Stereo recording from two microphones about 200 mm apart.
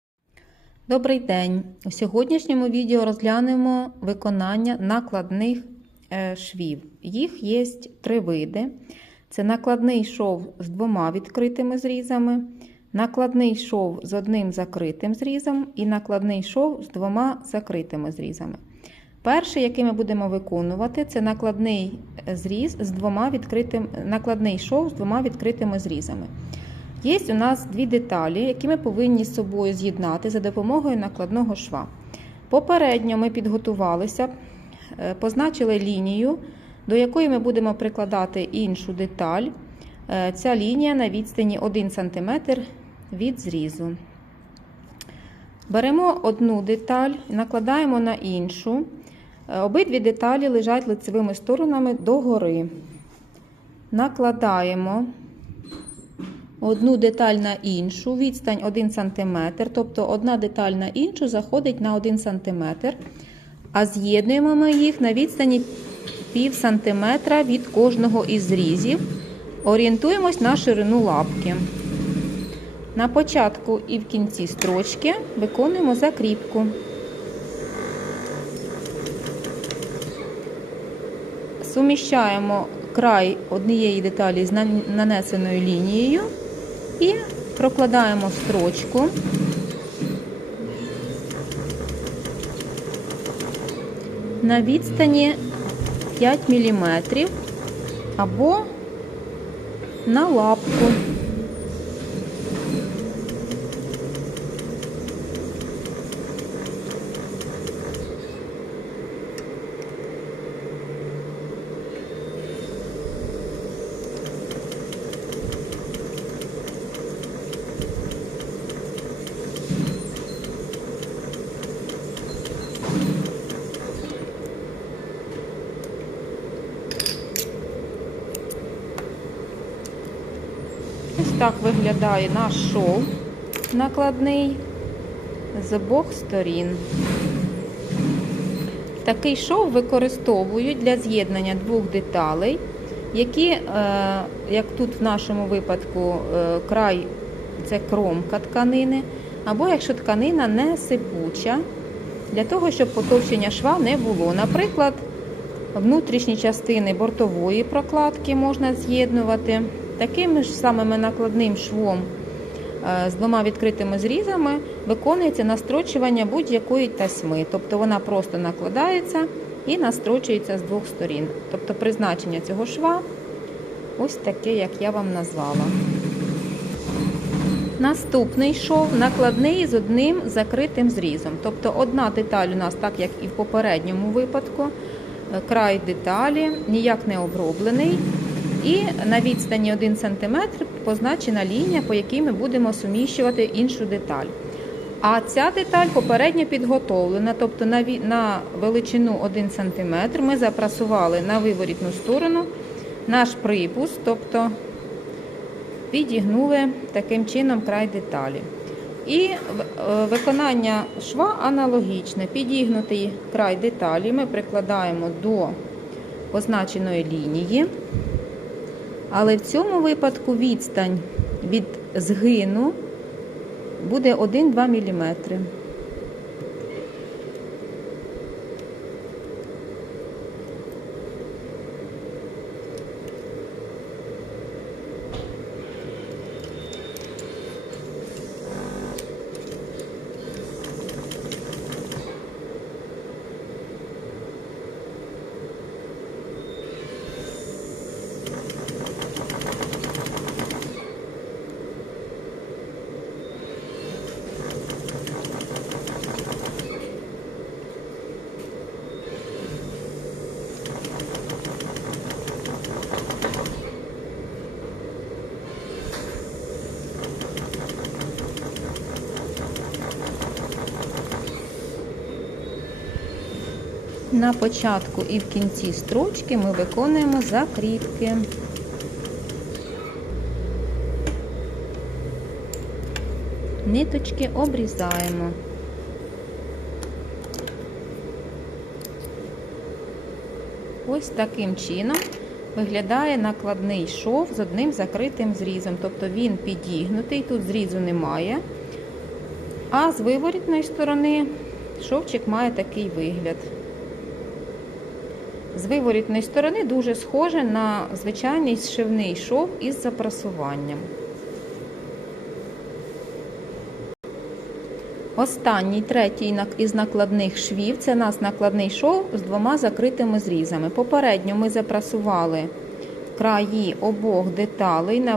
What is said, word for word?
Добрий день! У сьогоднішньому відео розглянемо виконання накладних швів. Їх є три види. Це накладний шов з двома відкритими зрізами, накладний шов з одним закритим зрізом і накладний шов з двома закритими зрізами. Перший, який ми будемо виконувати, це накладний зріз з двома відкритим, накладний шов з двома відкритими зрізами. Є у нас дві деталі, які ми повинні з собою з'єднати за допомогою накладного шва. Попередньо ми підготувалися, позначили лінію, до якої ми будемо прикладати іншу деталь. Ця лінія на відстані один сантиметр від зрізу. Беремо одну деталь, накладаємо на іншу. Обидві деталі лежать лицевими сторонами догори. Накладаємо одну деталь на іншу, відстань один сантиметр, тобто одна деталь на іншу заходить на один сантиметр, а з'єднуємо ми їх на відстані пів сантиметра від кожного із зрізів. Орієнтуємось на ширину лапки. На початку і в кінці строчки виконуємо закріпку. Суміщаємо край однієї деталі з нанесеною лінією і прокладаємо строчку. На відстані п'ять міліметрів або на лапку. Ось так виглядає наш шов накладний з обох сторін. Такий шов використовують для з'єднання двох деталей, які, як тут в нашому випадку, край – це кромка тканини, або якщо тканина не сипуча, для того, щоб потовщення шва не було. Наприклад, внутрішні частини бортової прокладки можна з'єднувати. Таким ж самим накладним швом з двома відкритими зрізами виконується настрочування будь-якої тасьми. Тобто вона просто накладається і настрочується з двох сторін. Тобто призначення цього шва Ось таке, як я вам назвала. Наступний шов накладний з одним закритим зрізом. Тобто одна деталь у нас, так як і в попередньому випадку, край деталі ніяк не оброблений. І на відстані один сантиметр позначена лінія, по якій ми будемо суміщувати іншу деталь. А ця деталь попередньо підготовлена, тобто на величину один сантиметр ми запрасували на виворітну сторону наш припуск, тобто підігнули таким чином край деталі. І виконання шва аналогічне. Підігнутий край деталі ми прикладаємо до позначеної лінії, але в цьому випадку відстань від згину буде один-два міліметри. На початку і в кінці строчки ми виконуємо закріпки. Ниточки обрізаємо. Ось таким чином виглядає накладний шов з одним закритим зрізом. Тобто він підігнутий, тут зрізу немає, а з виворітної сторони шовчик має такий вигляд. З виворітної сторони дуже схоже на звичайний зшивний шов із запрасуванням. Останній, третій із накладних швів – це у нас накладний шов з двома закритими зрізами. Попередньо ми запрасували краї обох деталей на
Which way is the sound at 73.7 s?
20° right (ahead or behind).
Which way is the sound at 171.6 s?
5° right (ahead or behind).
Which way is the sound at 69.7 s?
5° right (ahead or behind).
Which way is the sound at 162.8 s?
Centre (ahead or behind).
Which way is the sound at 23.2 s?
10° right (ahead or behind).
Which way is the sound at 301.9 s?
Centre (ahead or behind).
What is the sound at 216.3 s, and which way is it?
Speech, centre (ahead or behind).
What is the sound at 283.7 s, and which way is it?
A woman's voice, 5° left (ahead or behind).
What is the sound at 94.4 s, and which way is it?
Speech, 5° right (ahead or behind).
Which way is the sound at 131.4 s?
5° right (ahead or behind).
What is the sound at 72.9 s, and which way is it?
A woman's voice, 10° right (ahead or behind).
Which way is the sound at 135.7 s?
5° right (ahead or behind).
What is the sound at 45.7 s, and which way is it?
A woman's voice, 5° right (ahead or behind).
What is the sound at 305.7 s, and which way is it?
A woman's voice, centre (ahead or behind).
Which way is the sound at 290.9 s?
5° right (ahead or behind).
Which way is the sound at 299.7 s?
Centre (ahead or behind).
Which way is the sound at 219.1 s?
10° right (ahead or behind).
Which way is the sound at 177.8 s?
Centre (ahead or behind).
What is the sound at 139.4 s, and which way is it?
A woman's voice, centre (ahead or behind).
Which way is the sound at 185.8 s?
Centre (ahead or behind).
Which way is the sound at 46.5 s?
5° right (ahead or behind).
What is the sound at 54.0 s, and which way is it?
Speech, 15° right (ahead or behind).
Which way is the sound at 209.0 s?
5° right (ahead or behind).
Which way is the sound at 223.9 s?
10° right (ahead or behind).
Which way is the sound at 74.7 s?
10° right (ahead or behind).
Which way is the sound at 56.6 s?
25° right (ahead or behind).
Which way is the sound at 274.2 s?
10° right (ahead or behind).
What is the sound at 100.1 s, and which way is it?
Speech, 10° right (ahead or behind).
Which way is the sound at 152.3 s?
10° right (ahead or behind).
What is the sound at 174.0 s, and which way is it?
A woman's voice, 10° right (ahead or behind).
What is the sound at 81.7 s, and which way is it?
A woman's voice, 5° right (ahead or behind).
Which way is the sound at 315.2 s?
5° right (ahead or behind).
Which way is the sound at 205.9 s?
Centre (ahead or behind).